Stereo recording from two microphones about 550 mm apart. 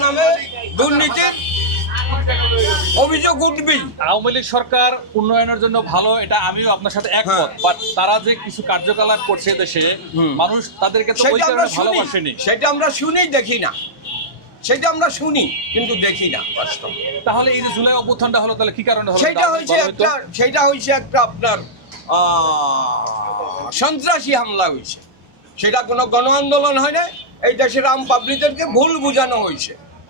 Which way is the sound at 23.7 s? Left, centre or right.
Left.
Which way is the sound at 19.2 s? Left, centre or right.
Left.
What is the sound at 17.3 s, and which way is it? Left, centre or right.
A man's voice, right.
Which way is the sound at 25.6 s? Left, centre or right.
Left.